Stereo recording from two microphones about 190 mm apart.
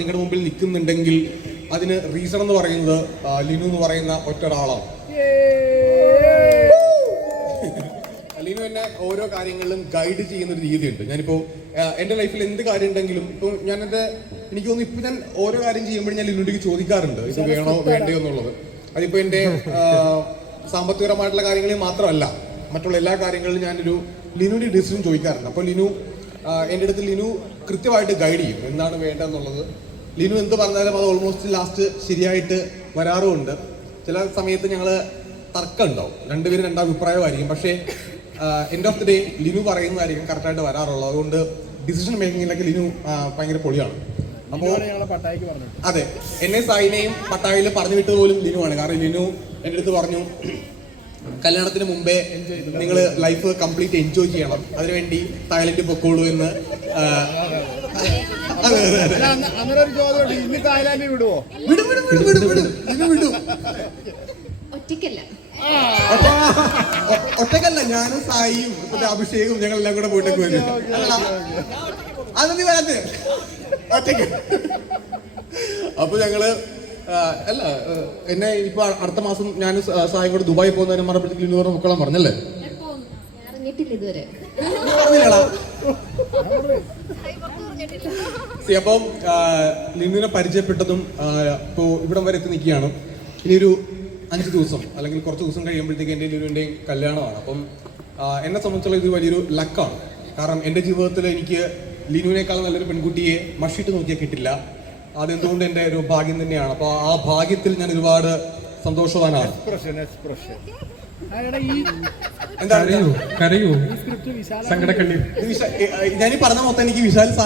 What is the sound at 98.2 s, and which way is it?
A man's voice, 55° right (ahead or behind).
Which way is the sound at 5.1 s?
50° left (ahead or behind).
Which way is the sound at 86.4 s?
45° left (ahead or behind).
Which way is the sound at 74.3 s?
50° left (ahead or behind).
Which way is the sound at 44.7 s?
50° left (ahead or behind).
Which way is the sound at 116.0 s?
55° right (ahead or behind).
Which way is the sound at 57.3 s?
45° left (ahead or behind).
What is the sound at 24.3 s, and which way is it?
A man's voice, 55° right (ahead or behind).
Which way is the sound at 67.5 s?
55° right (ahead or behind).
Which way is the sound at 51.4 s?
55° right (ahead or behind).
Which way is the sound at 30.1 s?
60° right (ahead or behind).